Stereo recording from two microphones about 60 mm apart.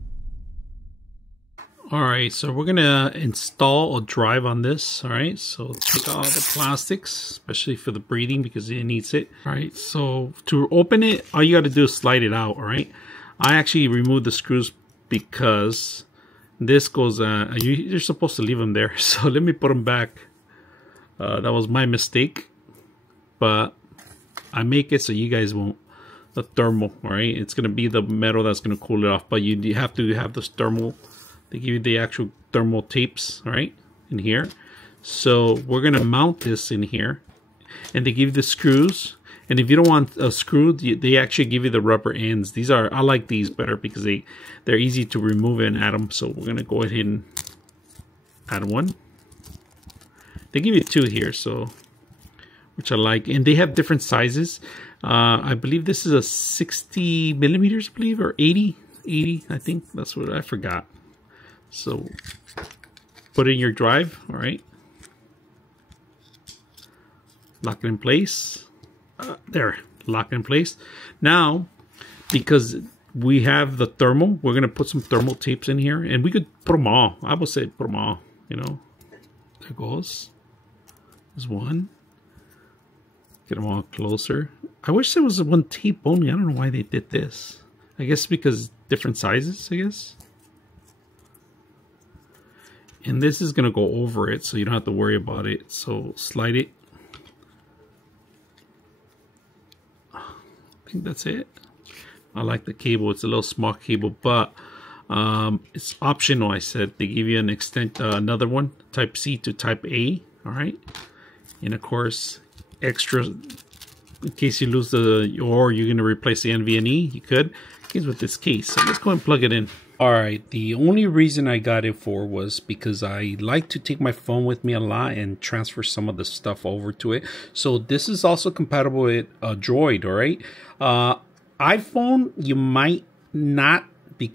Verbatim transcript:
All right, so we're gonna install a drive on this. All right, so take out the plastics, especially for the breathing because it needs it. All right, so to open it, all you got to do is slide it out. All right, I actually removed the screws because this goes. Uh, you, you're supposed to leave them there, so let me put them back. Uh, that was my mistake, but I make it so you guys won't. The thermal, all right, it's gonna be the metal that's gonna cool it off, but you have to have this thermal. They give you the actual thermal tapes, all right, in here. So we're gonna mount this in here, and they give you the screws. And if you don't want a screw, they actually give you the rubber ends. These are, I like these better because they they're easy to remove and add them. So we're gonna go ahead and add one. They give you two here, so which I like, and they have different sizes. Uh, I believe this is a sixty millimeters, I believe, or eighty, eighty. I think that's what I forgot. So put in your drive, all right. Lock it in place. Uh, there, lock it in place. Now, because we have the thermal, we're gonna put some thermal tapes in here, and we could put them all. I would say put them all. You know, there goes. There's one. Get them all closer. I wish there was one tape only. I don't know why they did this. I guess because different sizes, I guess. And this is going to go over it, so you don't have to worry about it. So slide it. I think that's it. I like the cable. It's a little small cable, but um, it's optional. I said they give you an extent, uh, another one, Type C to Type A. All right. And of course, extra in case you lose the, or you're going to replace the N V N E, you could. Here's with this case. So let's go and plug it in. All right, the only reason I got it for was because I like to take my phone with me a lot and transfer some of the stuff over to it. So this is also compatible with a Droid, all right? Uh, iPhone, you might not,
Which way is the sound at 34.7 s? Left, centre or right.
Left.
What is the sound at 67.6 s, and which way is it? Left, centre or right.
Speech, left.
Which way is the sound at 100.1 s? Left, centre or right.
Left.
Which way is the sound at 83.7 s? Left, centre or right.
Left.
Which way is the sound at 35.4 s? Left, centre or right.
Centre.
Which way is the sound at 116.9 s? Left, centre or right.
Centre.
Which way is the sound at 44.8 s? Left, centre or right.
Centre.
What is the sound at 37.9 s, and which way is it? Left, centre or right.
Speech, left.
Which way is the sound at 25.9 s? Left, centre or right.
Centre.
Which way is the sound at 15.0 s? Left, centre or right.
Centre.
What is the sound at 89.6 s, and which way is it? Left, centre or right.
Speech, centre.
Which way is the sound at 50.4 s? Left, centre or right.
Centre.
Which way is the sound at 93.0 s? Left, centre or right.
Left.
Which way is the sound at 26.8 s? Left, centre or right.
Centre.